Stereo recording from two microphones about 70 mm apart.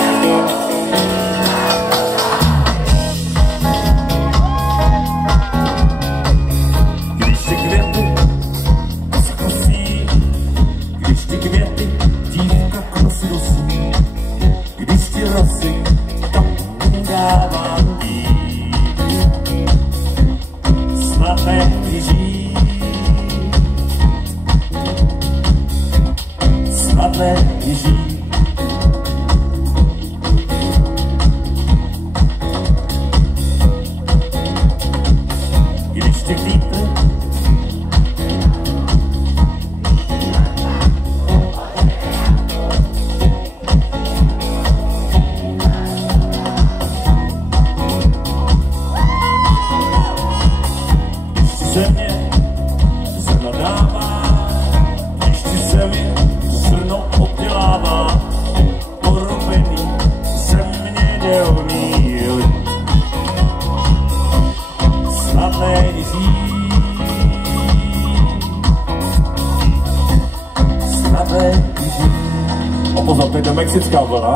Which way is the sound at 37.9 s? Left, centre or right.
Right.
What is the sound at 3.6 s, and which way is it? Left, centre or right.
Music, centre.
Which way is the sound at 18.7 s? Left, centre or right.
Right.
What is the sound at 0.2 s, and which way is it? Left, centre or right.
Music, right.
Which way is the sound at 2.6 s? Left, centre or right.
Right.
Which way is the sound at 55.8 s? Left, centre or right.
Right.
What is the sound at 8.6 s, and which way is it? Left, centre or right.
Music, right.